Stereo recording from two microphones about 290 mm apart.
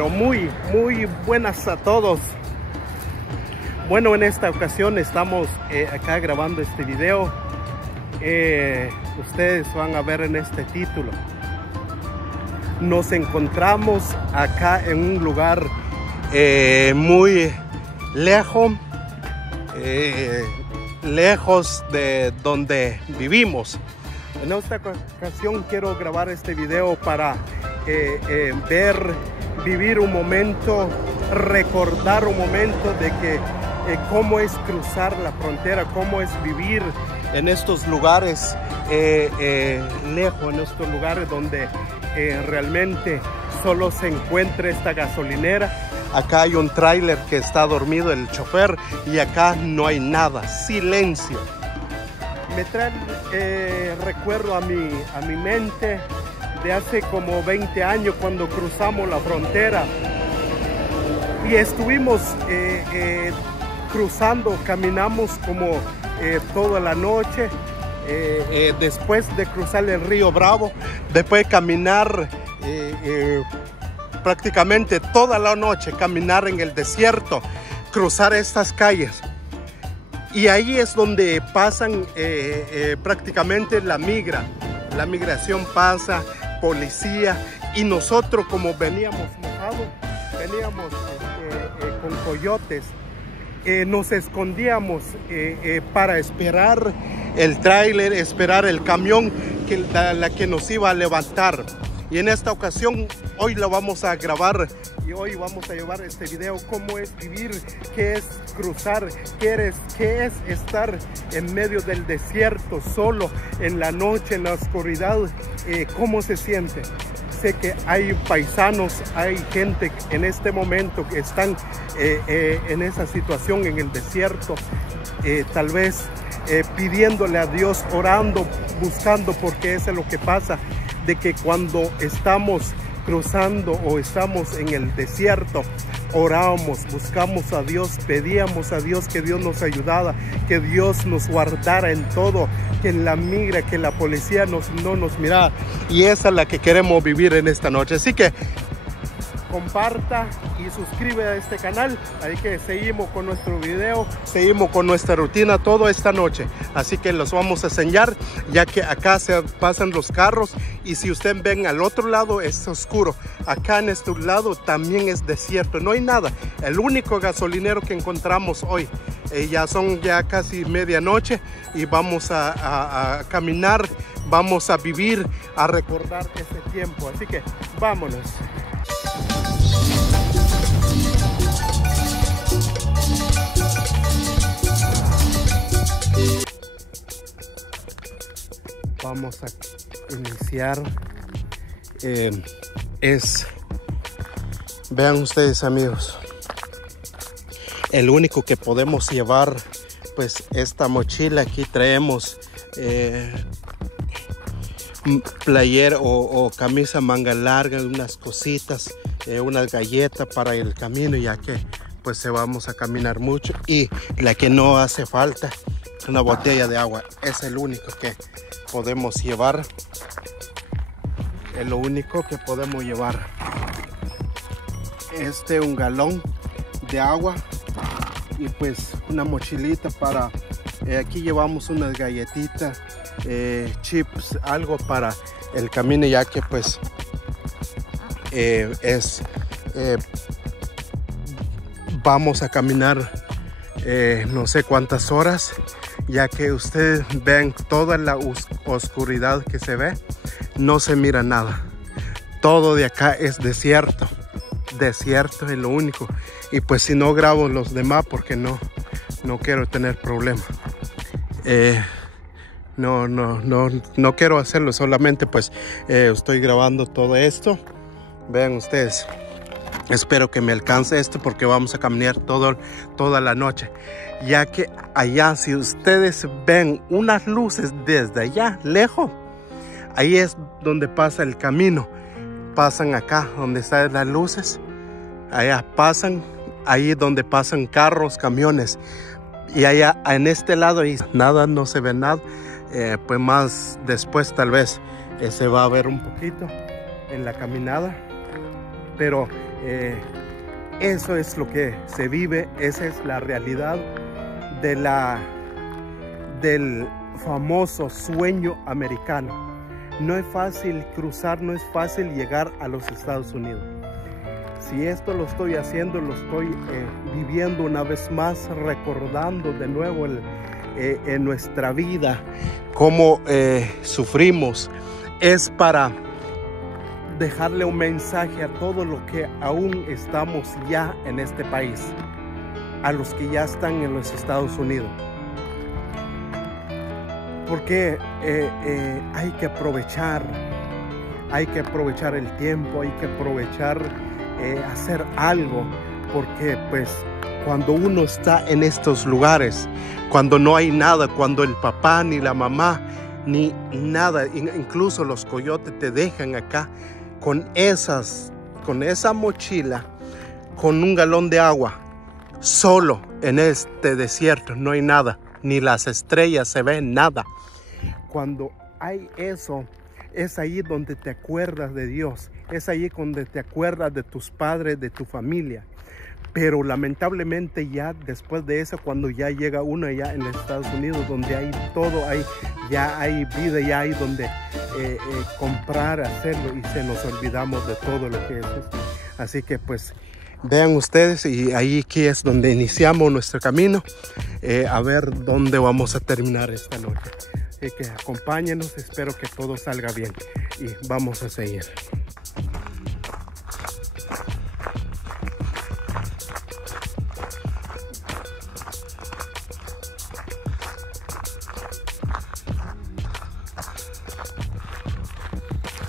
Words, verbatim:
Muy, muy buenas a todos. Bueno, en esta ocasión estamos eh, acá grabando este video. Eh, ustedes van a ver en este título. Nos encontramos acá en un lugar eh, muy lejos, eh, lejos de donde vivimos. En esta ocasión quiero grabar este video para eh, eh, ver, vivir un momento, recordar un momento de que eh, cómo es cruzar la frontera, cómo es vivir en estos lugares eh, eh, lejos, en estos lugares donde eh, realmente solo se encuentra esta gasolinera. Acá hay un tráiler que está dormido el chofer y acá no hay nada, silencio. Me trae eh, recuerdo a mi, a mi mente de hace como veinte años cuando cruzamos la frontera y estuvimos eh, eh, cruzando, caminamos como eh, toda la noche, eh, eh, después de cruzar el río Bravo, después de caminar eh, eh, prácticamente toda la noche, caminar en el desierto, cruzar estas calles. Y ahí es donde pasan eh, eh, prácticamente la migra, la migración pasa, policía, y nosotros como veníamos mojados, veníamos eh, eh, con coyotes, eh, nos escondíamos eh, eh, para esperar el tráiler, esperar el camión que la, la que nos iba a levantar. Y en esta ocasión, hoy lo vamos a grabar y hoy vamos a llevar este video, cómo es vivir, qué es cruzar, qué es, qué es estar en medio del desierto, solo, en la noche, en la oscuridad, eh, cómo se siente. Sé que hay paisanos, hay gente en este momento que están eh, eh, en esa situación en el desierto, eh, tal vez eh, pidiéndole a Dios, orando, buscando, porque eso es lo que pasa, de que cuando estamos cruzando o estamos en el desierto, oramos, buscamos a Dios, pedíamos a Dios que Dios nos ayudara, que Dios nos guardara en todo, que en la migra, que la policía nos, no nos mirara, y esa es la que queremos vivir en esta noche. Así que comparta y suscribe a este canal. Ahí que seguimos con nuestro video, seguimos con nuestra rutina toda esta noche, así que los vamos a enseñar, ya que acá se pasan los carros y si ustedes ven al otro lado es oscuro, acá en este lado también es desierto, no hay nada. El único gasolinero que encontramos hoy, eh, ya son ya casi medianoche y vamos a, a, a caminar, vamos a vivir, a recordar ese tiempo, así que vámonos. Vamos a iniciar. Eh, es, vean ustedes amigos, el único que podemos llevar, pues esta mochila. Aquí traemos eh, player o, o camisa manga larga, unas cositas, eh, unas galletas para el camino, ya que pues se vamos a caminar mucho, y la que no hace falta, una botella de agua, es el único que podemos llevar. Es lo único que podemos llevar. Este, un galón de agua y pues una mochilita para eh, aquí llevamos unas galletitas, eh, chips, algo para el camino, ya que pues eh, es eh, vamos a caminar eh, no sé cuántas horas, ya que ustedes ven toda la os oscuridad que se ve, no se mira nada, todo de acá es desierto. Desierto es lo único, y pues si no grabo los demás porque no no quiero tener problemas, eh, no no no no quiero hacerlo, solamente pues eh, estoy grabando todo esto. Vean ustedes, espero que me alcance esto porque vamos a caminar todo, toda la noche, ya que allá, si ustedes ven unas luces desde allá lejos, ahí es donde pasa el camino. Pasan acá donde están las luces, allá pasan, ahí donde pasan carros, camiones, y allá en este lado y nada, no se ve nada. Eh, pues más después tal vez eh, se va a ver un poquito en la caminada, pero eh, eso es lo que se vive, esa es la realidad de la del famoso sueño americano. No es fácil cruzar, no es fácil llegar a los Estados Unidos. Si esto lo estoy haciendo, lo estoy eh, viviendo una vez más, recordando de nuevo el, eh, en nuestra vida cómo eh, sufrimos. Es para dejarle un mensaje a todos los que aún estamos ya en este país, a los que ya están en los Estados Unidos. Porque eh, eh, hay que aprovechar, hay que aprovechar el tiempo, hay que aprovechar eh, hacer algo, porque pues cuando uno está en estos lugares, cuando no hay nada, cuando el papá ni la mamá ni nada, incluso los coyotes te dejan acá con esas, con esa mochila, con un galón de agua, solo en este desierto, no hay nada. Ni las estrellas se ven, nada. Cuando hay eso, es ahí donde te acuerdas de Dios. Es ahí donde te acuerdas de tus padres, de tu familia. Pero lamentablemente ya después de eso, cuando ya llega uno allá en los Estados Unidos, donde hay todo, hay, ya hay vida, ya hay donde eh, eh, comprar, hacerlo, y se nos olvidamos de todo lo que es esto. Así que pues vean ustedes, y ahí aquí es donde iniciamos nuestro camino, eh, a ver dónde vamos a terminar esta noche. Así que acompáñenos, espero que todo salga bien y vamos a seguir.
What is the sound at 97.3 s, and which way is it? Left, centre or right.
Speech, centre.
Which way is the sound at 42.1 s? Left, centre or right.
Centre.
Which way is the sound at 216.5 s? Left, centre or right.
Centre.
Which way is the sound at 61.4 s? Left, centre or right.
Centre.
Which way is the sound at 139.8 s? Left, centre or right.
Centre.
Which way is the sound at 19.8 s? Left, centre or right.
Centre.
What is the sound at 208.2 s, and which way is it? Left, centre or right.
Speech, centre.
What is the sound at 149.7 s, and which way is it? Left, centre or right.
Speech, centre.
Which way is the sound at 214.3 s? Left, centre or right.
Left.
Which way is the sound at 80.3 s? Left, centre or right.
Centre.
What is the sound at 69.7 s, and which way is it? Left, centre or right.
Speech, centre.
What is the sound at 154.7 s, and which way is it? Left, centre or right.
Speech, centre.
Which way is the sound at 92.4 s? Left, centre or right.
Centre.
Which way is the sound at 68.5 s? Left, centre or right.
Left.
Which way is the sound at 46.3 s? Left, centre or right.
Centre.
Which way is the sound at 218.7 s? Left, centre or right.
Centre.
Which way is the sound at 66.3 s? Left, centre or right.
Centre.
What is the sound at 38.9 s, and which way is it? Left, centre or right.
Speech, centre.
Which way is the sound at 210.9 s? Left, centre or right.
Left.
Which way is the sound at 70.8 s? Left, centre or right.
Centre.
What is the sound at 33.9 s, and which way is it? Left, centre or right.
Speech, centre.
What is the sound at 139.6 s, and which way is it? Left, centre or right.
Speech, centre.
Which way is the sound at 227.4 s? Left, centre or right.
Centre.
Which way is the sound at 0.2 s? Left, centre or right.
Centre.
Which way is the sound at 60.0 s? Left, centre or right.
Left.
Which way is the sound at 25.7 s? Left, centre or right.
Centre.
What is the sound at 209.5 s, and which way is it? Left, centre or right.
Speech, left.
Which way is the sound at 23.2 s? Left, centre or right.
Centre.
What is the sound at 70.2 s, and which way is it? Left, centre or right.
Speech, left.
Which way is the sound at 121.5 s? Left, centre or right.
Centre.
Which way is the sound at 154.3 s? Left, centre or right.
Left.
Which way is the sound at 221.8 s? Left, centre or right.
Centre.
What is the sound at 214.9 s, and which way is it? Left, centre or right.
Speech, left.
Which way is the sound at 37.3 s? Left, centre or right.
Left.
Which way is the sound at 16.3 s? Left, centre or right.
Centre.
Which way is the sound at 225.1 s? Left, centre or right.
Centre.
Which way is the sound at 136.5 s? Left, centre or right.
Centre.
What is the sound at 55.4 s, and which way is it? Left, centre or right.
Speech, centre.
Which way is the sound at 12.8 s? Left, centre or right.
Centre.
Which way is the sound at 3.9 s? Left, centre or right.
Centre.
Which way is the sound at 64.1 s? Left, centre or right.
Centre.